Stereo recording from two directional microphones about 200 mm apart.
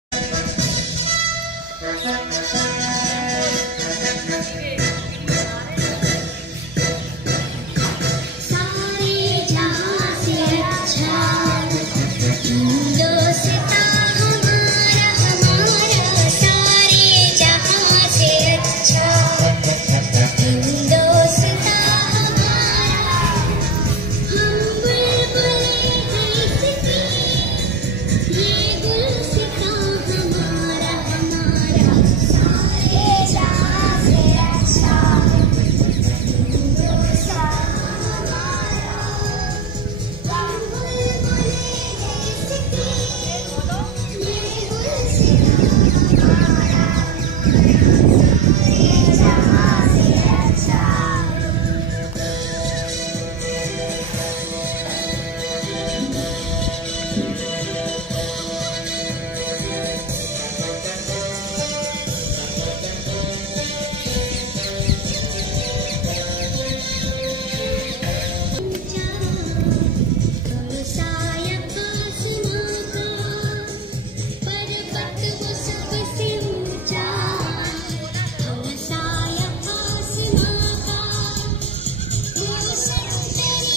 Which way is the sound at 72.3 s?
25° right (ahead or behind).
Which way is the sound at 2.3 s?
35° right (ahead or behind).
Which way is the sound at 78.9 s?
10° left (ahead or behind).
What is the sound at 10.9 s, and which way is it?
Music, 55° right (ahead or behind).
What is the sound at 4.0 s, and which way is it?
Music, 50° right (ahead or behind).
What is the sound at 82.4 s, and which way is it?
Music, 10° left (ahead or behind).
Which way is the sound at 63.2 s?
30° right (ahead or behind).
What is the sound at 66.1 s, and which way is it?
Music, 25° right (ahead or behind).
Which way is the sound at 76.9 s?
10° right (ahead or behind).